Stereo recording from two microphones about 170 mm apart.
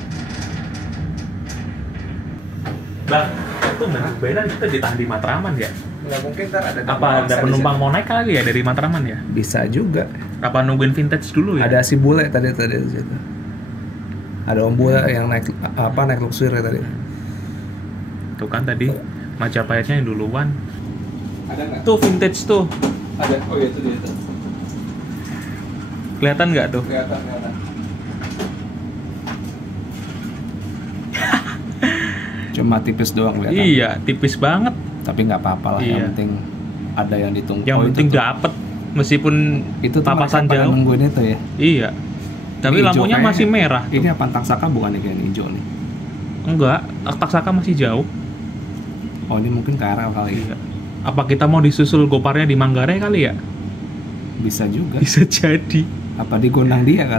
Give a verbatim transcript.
Bang, itu benar kita ditahan di Matraman ya? Nggak mungkin, ntar ada apa ada penumpang mau naik kali ya dari Matraman ya? Bisa juga. Apa nungguin vintage dulu ya? Ada si bule tadi tadi di situ. Ada om bule yang naik apa naik luxury tadi. Tuh kan tadi Majapahitnya yang duluan. Ada nggak? Tuh vintage tuh. Ada. Oh iya itu dia itu. Kelihatan nggak tuh? Kelihatan, kelihatan. Cuma tipis doang kelihatan. Iya, tipis banget. Tapi nggak apa-apa lah, iya. Yang penting ada yang ditunggu. Yang oh, penting dapet, meskipun itu papasan jauh. Nungguin itu ya. Iya. Tapi ini lampunya kayaknya, masih merah. Ini apa taksaka bukan kayak hijau nih? Enggak, taksaka masih jauh. Oh ini mungkin K R L kali. Iya. Apa kita mau disusul Goparnya di Manggarai kali ya? Bisa juga. Bisa jadi. Apa di Gondang dia kali?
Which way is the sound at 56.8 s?
90° left.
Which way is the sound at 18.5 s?
Centre (ahead or behind).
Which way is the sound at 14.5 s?
65° left (ahead or behind).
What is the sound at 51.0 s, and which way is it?
Speech, centre (ahead or behind).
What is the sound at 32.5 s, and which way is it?
Speech, 90° left.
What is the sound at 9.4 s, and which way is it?
Speech, 60° left (ahead or behind).